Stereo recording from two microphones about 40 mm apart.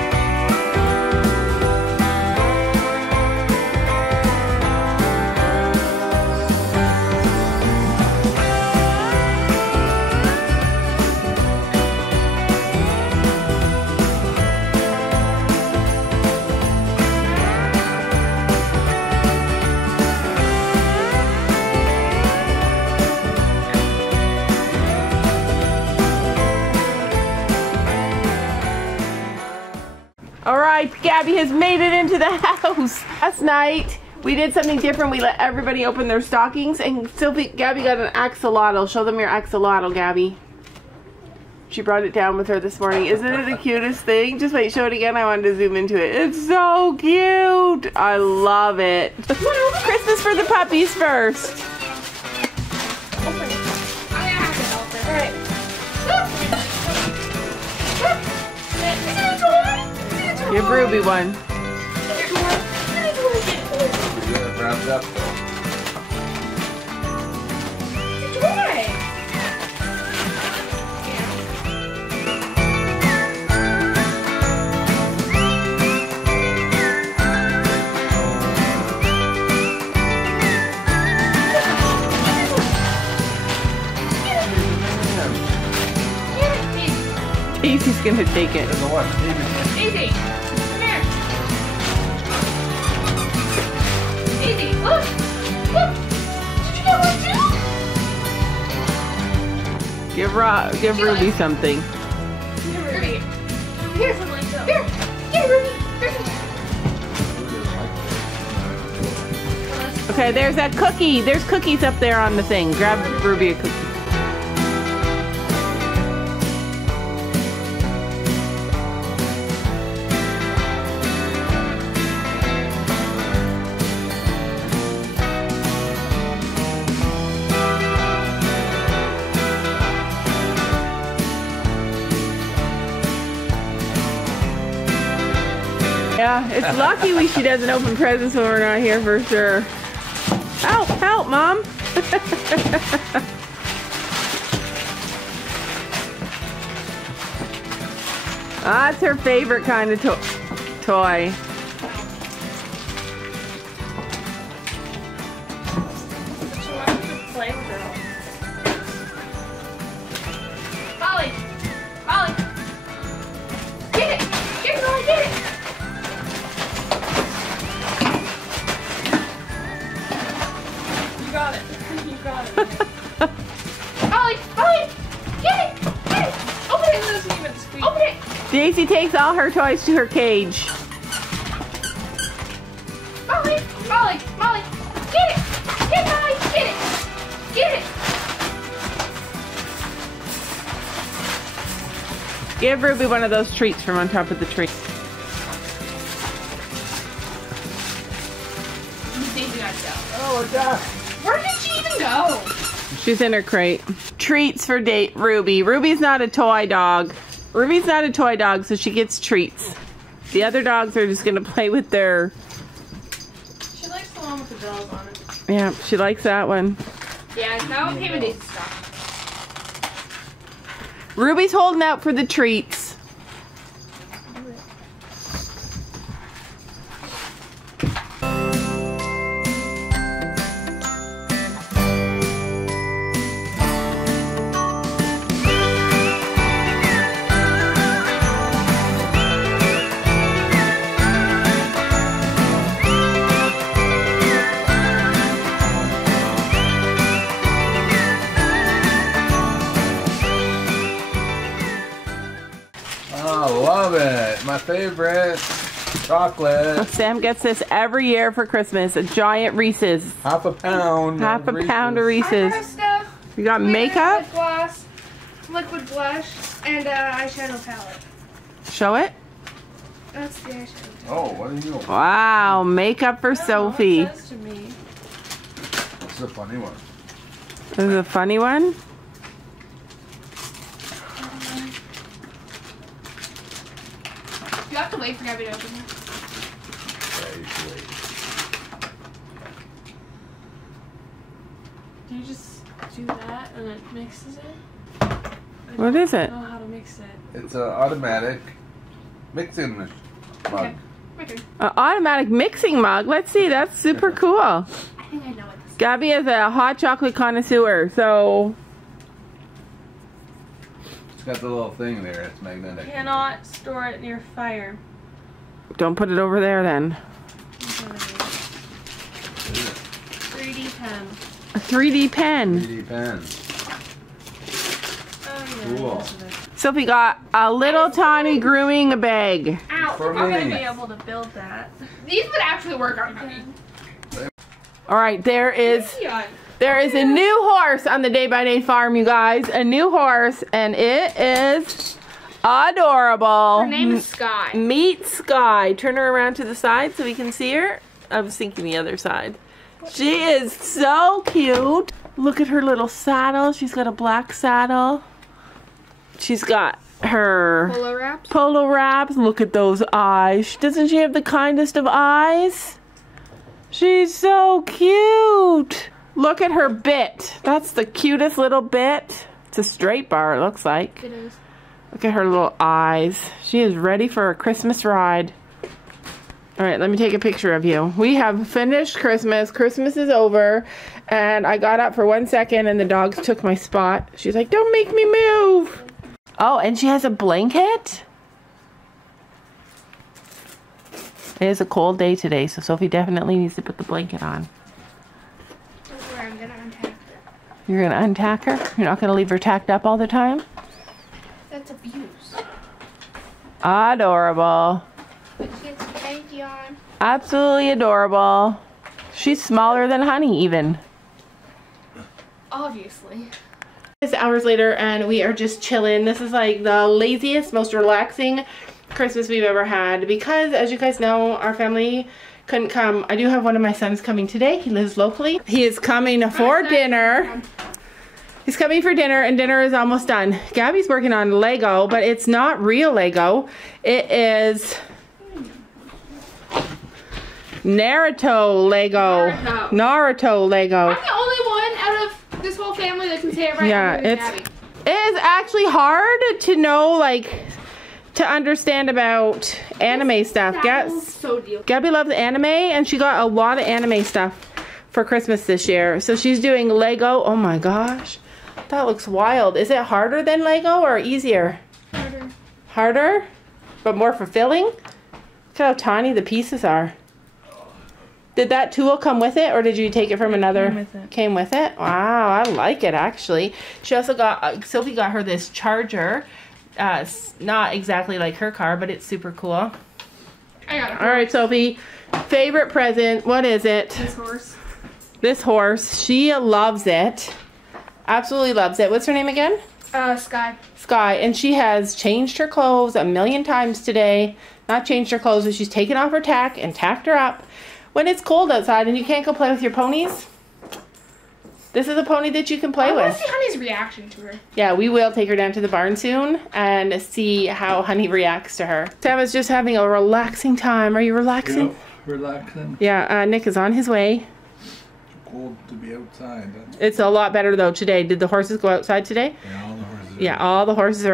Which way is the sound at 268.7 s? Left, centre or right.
Centre.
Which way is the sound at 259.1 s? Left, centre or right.
Right.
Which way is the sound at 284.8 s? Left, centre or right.
Centre.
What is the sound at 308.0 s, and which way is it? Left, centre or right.
Speech, right.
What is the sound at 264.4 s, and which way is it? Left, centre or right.
Child singing, centre.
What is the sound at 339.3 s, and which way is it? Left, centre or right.
A woman's voice, right.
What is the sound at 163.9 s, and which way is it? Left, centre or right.
Music, centre.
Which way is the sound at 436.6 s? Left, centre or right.
Centre.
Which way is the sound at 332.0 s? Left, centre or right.
Centre.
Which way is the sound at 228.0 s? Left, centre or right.
Centre.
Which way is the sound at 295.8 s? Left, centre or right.
Right.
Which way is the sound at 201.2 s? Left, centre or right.
Centre.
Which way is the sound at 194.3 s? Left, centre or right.
Left.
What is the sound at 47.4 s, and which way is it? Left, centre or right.
Speech, centre.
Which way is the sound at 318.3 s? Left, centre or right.
Centre.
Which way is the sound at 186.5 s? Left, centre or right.
Centre.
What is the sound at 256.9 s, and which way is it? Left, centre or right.
Speech, right.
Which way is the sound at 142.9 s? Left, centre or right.
Centre.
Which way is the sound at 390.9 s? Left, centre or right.
Centre.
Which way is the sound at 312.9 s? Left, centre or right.
Centre.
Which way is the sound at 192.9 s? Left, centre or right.
Left.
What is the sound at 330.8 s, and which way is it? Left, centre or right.
Speech, right.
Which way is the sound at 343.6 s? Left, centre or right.
Left.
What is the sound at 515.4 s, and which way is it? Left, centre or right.
Speech, centre.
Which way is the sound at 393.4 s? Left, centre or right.
Right.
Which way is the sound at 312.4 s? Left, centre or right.
Centre.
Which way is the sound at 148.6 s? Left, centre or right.
Centre.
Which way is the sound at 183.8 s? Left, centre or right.
Left.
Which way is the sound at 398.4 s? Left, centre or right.
Right.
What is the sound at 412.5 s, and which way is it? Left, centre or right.
A woman's voice, centre.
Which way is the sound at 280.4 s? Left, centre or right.
Centre.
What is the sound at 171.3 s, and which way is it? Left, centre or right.
Music, centre.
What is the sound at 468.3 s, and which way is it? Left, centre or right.
Speech, centre.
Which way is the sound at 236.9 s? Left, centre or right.
Centre.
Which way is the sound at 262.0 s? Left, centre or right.
Right.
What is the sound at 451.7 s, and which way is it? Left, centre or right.
Speech, right.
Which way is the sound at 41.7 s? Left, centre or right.
Centre.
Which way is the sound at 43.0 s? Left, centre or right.
Centre.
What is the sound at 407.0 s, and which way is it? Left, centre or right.
Speech, right.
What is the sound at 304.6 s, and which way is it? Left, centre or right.
A woman's voice, right.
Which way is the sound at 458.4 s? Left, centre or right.
Centre.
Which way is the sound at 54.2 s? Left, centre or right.
Centre.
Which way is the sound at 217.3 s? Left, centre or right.
Left.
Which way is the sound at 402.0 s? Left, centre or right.
Centre.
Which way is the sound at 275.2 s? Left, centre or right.
Centre.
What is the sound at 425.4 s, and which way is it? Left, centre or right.
Speech, centre.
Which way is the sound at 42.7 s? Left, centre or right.
Right.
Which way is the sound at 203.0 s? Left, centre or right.
Right.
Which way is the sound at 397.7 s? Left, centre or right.
Centre.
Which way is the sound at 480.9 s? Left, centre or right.
Centre.